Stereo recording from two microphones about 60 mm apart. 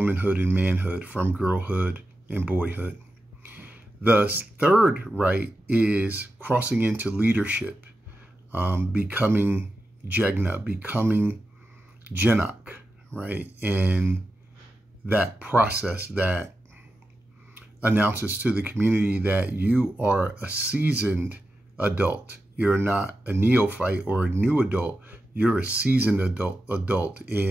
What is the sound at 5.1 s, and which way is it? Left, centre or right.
Speech, right.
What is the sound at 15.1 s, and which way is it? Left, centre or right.
Speech, right.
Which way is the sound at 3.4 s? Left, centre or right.
Right.